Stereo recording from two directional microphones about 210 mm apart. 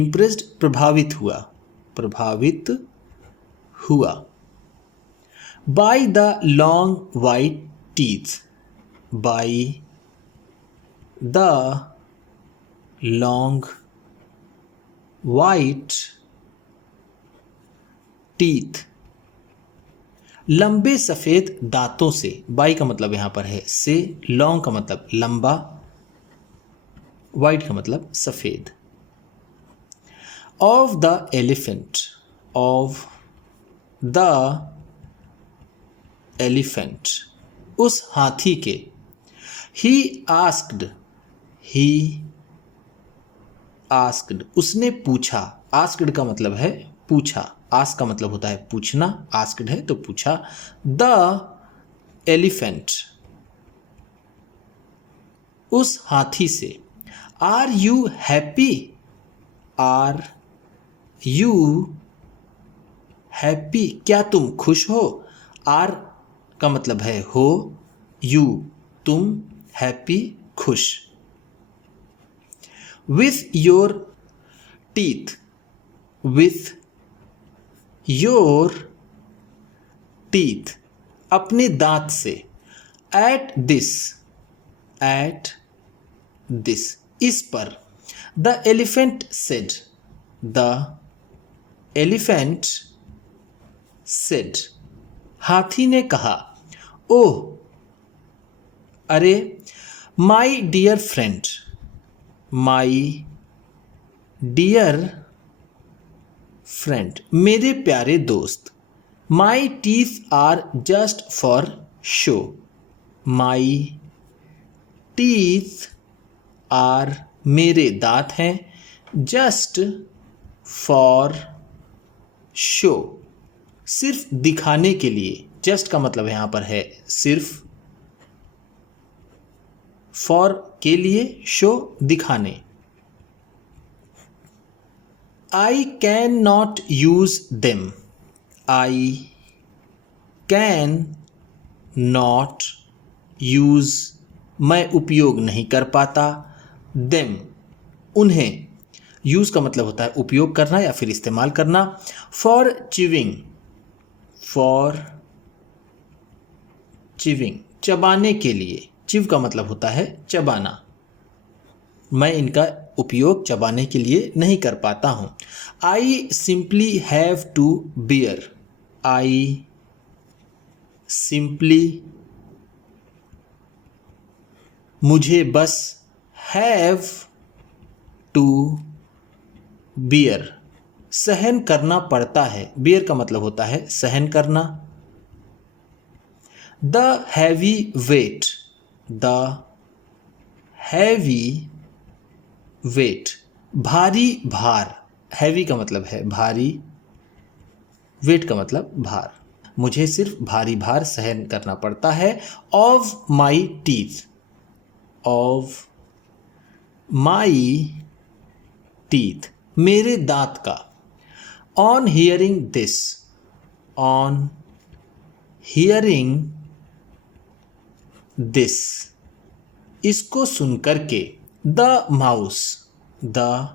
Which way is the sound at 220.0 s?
40° left (ahead or behind).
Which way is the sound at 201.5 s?
35° left (ahead or behind).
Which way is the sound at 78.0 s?
45° left (ahead or behind).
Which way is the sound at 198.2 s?
35° left (ahead or behind).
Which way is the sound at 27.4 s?
40° left (ahead or behind).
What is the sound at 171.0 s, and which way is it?
Speech, 40° left (ahead or behind).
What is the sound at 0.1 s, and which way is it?
Speech, 35° left (ahead or behind).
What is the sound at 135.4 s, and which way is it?
Speech, 35° left (ahead or behind).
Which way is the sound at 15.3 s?
40° left (ahead or behind).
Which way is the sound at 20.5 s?
35° left (ahead or behind).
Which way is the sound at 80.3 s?
35° left (ahead or behind).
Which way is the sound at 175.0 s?
35° left (ahead or behind).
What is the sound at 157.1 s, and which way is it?
Speech, 40° left (ahead or behind).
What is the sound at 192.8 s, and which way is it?
Speech, 40° left (ahead or behind).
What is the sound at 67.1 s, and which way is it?
Speech, 40° left (ahead or behind).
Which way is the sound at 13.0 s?
40° left (ahead or behind).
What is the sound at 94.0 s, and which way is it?
Speech, 40° left (ahead or behind).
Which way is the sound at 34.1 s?
35° left (ahead or behind).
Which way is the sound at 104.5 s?
40° left (ahead or behind).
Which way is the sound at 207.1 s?
35° left (ahead or behind).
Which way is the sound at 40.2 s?
40° left (ahead or behind).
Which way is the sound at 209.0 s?
35° left (ahead or behind).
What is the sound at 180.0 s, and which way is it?
Speech, 40° left (ahead or behind).